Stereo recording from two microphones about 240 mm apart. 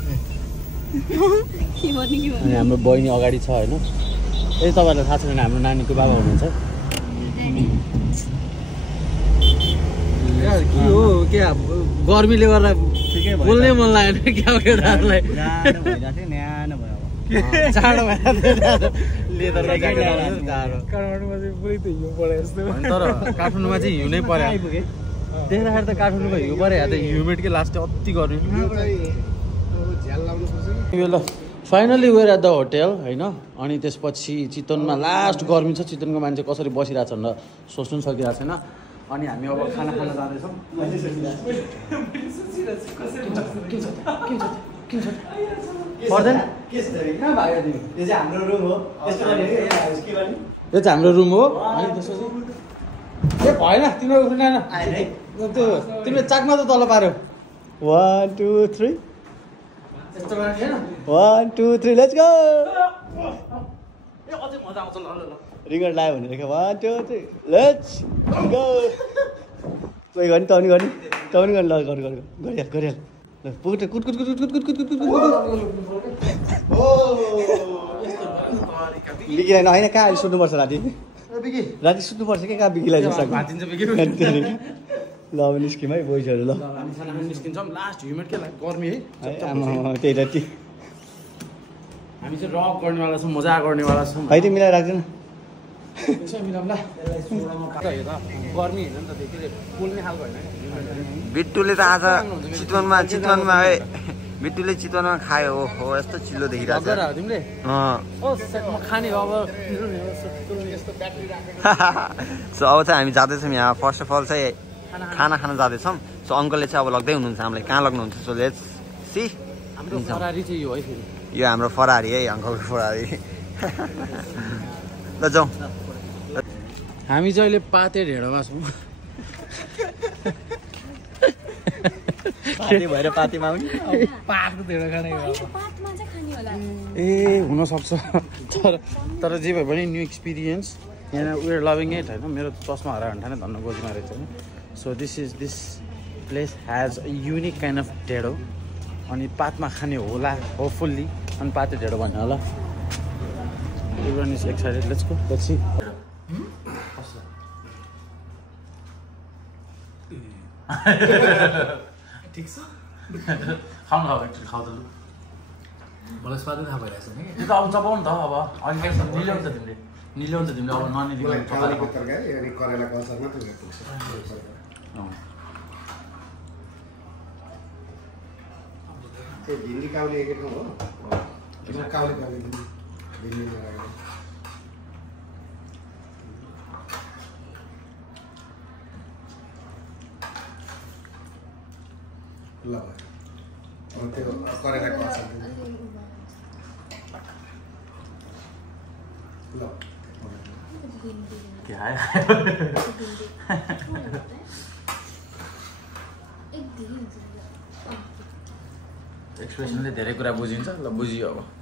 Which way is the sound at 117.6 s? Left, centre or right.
Centre.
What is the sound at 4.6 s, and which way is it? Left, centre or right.
Speech, centre.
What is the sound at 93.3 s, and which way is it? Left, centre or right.
A man's voice, centre.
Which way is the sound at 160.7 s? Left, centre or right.
Centre.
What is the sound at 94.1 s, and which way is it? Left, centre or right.
A man's voice, centre.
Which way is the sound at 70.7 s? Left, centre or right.
Centre.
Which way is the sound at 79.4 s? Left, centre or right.
Left.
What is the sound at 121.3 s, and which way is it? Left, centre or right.
Speech, centre.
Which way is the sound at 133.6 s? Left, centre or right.
Centre.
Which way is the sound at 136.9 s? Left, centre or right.
Centre.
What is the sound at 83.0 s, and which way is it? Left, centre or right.
A man's voice, centre.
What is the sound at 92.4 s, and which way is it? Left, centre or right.
A man's voice, left.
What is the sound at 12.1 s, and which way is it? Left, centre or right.
Speech, centre.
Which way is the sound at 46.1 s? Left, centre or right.
Centre.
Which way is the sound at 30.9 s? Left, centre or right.
Centre.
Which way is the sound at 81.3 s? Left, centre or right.
Centre.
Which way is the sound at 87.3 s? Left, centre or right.
Centre.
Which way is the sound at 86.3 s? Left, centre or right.
Left.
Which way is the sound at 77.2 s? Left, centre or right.
Centre.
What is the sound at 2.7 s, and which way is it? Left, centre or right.
Speech, right.